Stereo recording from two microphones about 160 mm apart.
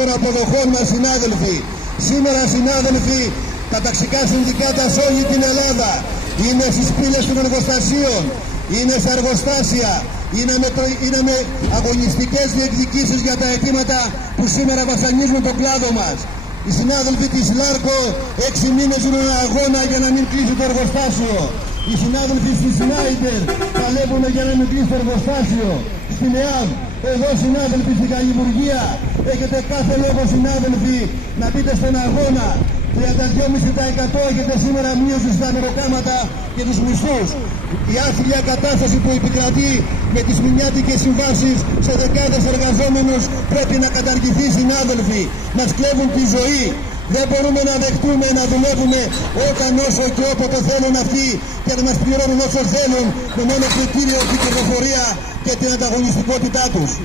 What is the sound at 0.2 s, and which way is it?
Speech, 35° left (ahead or behind).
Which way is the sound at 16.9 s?
35° left (ahead or behind).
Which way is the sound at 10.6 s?
35° left (ahead or behind).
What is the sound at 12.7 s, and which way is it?
Speech, 70° left (ahead or behind).